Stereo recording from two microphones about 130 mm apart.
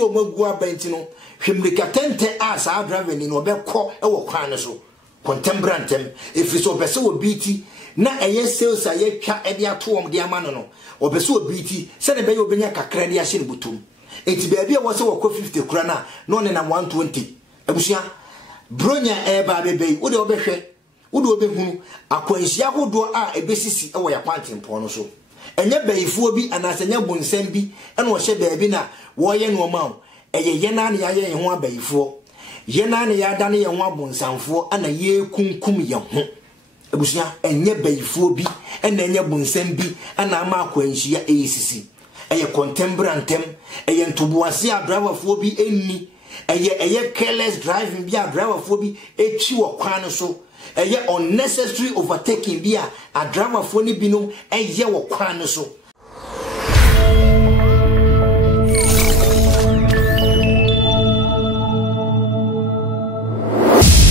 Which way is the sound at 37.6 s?
Centre (ahead or behind).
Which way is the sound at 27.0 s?
Centre (ahead or behind).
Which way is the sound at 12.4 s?
Centre (ahead or behind).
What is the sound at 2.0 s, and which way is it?
Speech, centre (ahead or behind).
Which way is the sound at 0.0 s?
Centre (ahead or behind).